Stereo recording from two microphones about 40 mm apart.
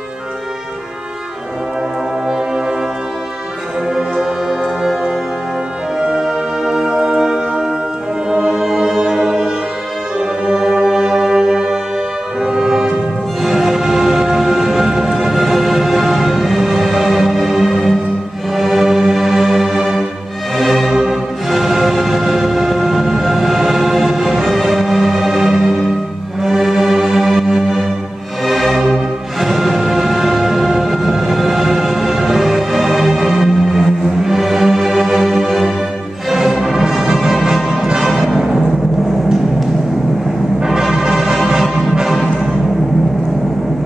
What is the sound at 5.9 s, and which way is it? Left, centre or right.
Music, centre.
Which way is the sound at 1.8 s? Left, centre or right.
Centre.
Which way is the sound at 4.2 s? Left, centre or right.
Centre.